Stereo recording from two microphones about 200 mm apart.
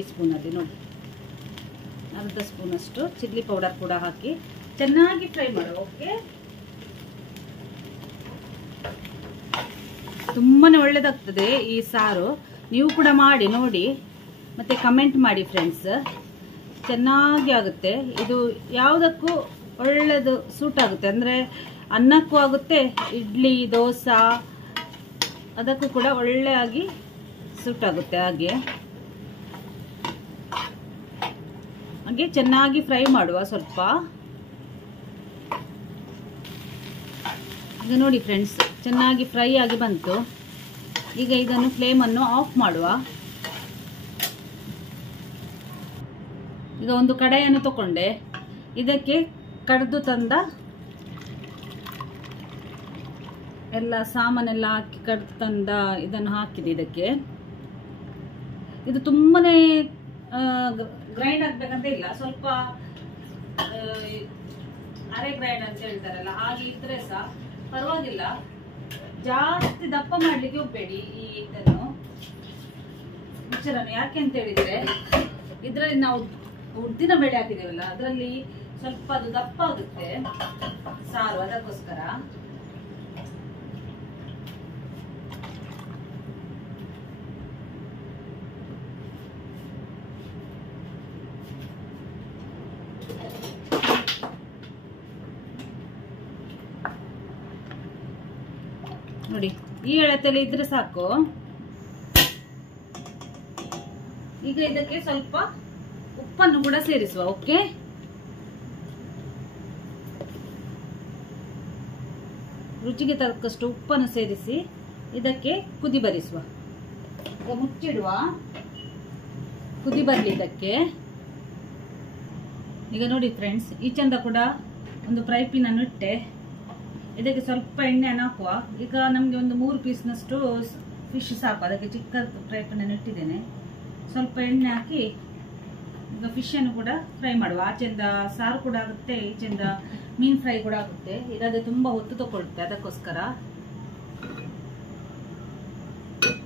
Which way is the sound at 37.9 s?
35° left (ahead or behind).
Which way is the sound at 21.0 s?
30° left (ahead or behind).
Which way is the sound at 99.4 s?
35° left (ahead or behind).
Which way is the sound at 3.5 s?
35° left (ahead or behind).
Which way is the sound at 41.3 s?
30° left (ahead or behind).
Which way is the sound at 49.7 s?
20° left (ahead or behind).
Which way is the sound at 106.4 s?
50° left (ahead or behind).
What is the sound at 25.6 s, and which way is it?
A woman's voice, 35° left (ahead or behind).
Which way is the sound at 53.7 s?
15° left (ahead or behind).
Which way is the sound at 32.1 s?
35° left (ahead or behind).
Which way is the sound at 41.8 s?
35° left (ahead or behind).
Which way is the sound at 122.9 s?
30° right (ahead or behind).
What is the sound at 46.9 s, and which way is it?
Speech, 35° left (ahead or behind).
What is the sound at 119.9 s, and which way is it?
A woman's voice, 20° left (ahead or behind).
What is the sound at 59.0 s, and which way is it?
A woman's voice, 25° left (ahead or behind).